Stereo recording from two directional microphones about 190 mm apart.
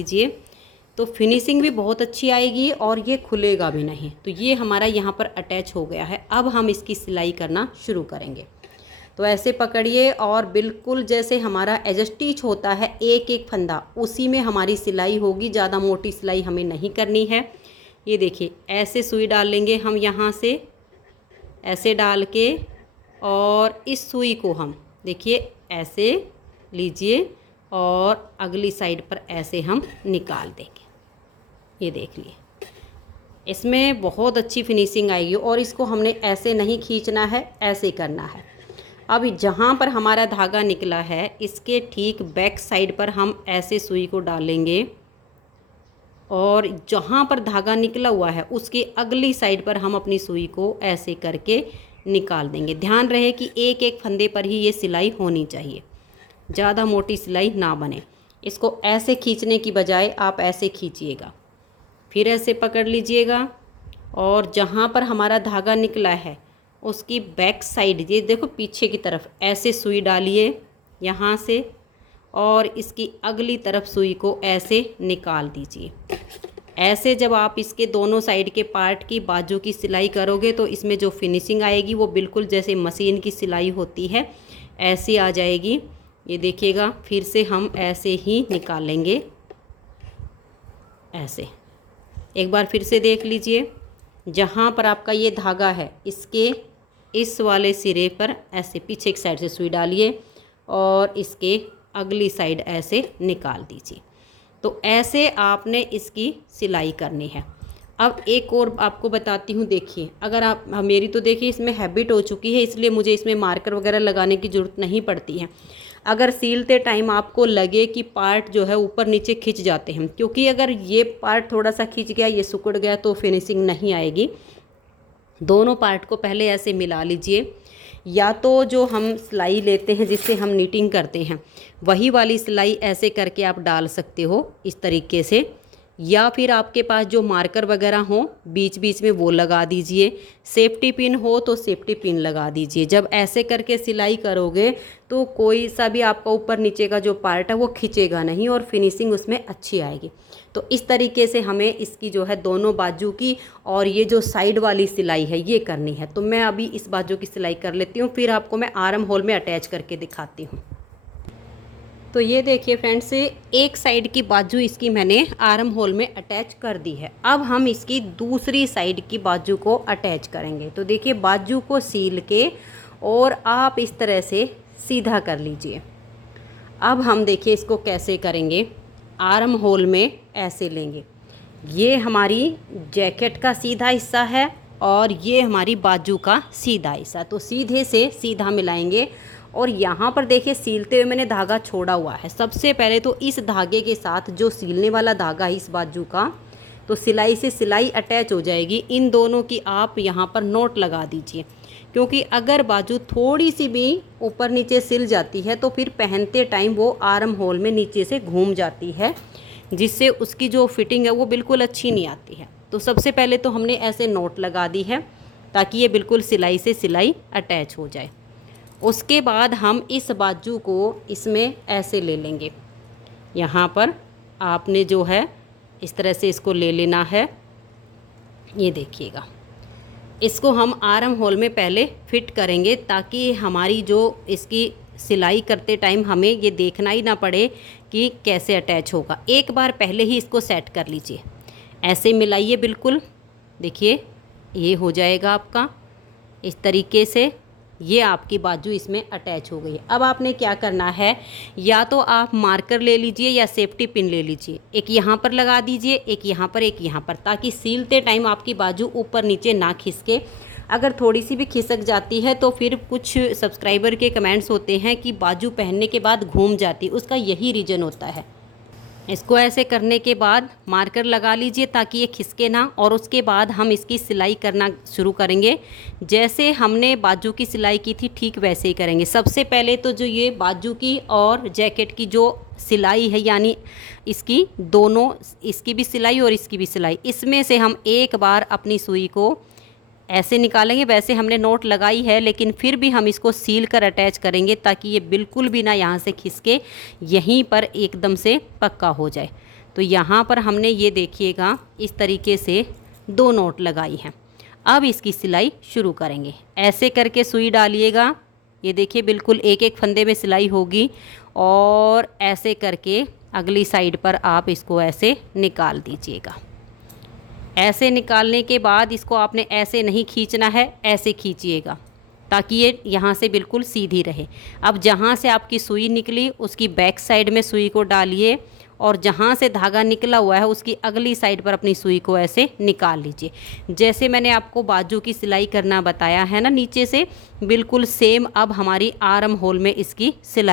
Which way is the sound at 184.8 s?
25° left (ahead or behind).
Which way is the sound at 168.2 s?
10° right (ahead or behind).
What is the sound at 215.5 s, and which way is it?
A woman's voice, 30° left (ahead or behind).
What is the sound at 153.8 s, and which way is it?
A woman's voice, 5° right (ahead or behind).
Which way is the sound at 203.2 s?
20° left (ahead or behind).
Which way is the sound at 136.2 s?
45° left (ahead or behind).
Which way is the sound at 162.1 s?
15° left (ahead or behind).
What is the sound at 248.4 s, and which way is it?
A woman's voice, 25° left (ahead or behind).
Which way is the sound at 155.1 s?
5° left (ahead or behind).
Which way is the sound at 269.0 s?
40° left (ahead or behind).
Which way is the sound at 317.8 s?
55° left (ahead or behind).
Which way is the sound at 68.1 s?
30° left (ahead or behind).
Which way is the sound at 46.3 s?
35° left (ahead or behind).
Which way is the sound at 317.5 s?
60° left (ahead or behind).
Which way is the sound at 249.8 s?
20° left (ahead or behind).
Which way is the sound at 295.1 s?
65° left (ahead or behind).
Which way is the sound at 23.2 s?
35° left (ahead or behind).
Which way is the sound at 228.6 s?
30° left (ahead or behind).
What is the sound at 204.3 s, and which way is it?
A woman's voice, 15° left (ahead or behind).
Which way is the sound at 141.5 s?
15° left (ahead or behind).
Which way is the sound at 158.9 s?
5° left (ahead or behind).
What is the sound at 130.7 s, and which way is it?
A woman's voice, 30° left (ahead or behind).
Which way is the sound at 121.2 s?
15° left (ahead or behind).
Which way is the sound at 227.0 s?
35° left (ahead or behind).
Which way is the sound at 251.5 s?
40° left (ahead or behind).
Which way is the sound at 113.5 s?
15° left (ahead or behind).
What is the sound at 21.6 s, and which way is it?
A woman's voice, 35° left (ahead or behind).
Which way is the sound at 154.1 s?
20° right (ahead or behind).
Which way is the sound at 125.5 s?
40° left (ahead or behind).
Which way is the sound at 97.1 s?
40° left (ahead or behind).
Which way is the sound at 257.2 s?
30° left (ahead or behind).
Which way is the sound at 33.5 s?
35° left (ahead or behind).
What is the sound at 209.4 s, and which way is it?
A woman's voice, 35° left (ahead or behind).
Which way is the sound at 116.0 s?
15° left (ahead or behind).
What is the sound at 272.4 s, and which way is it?
A woman's voice, 50° left (ahead or behind).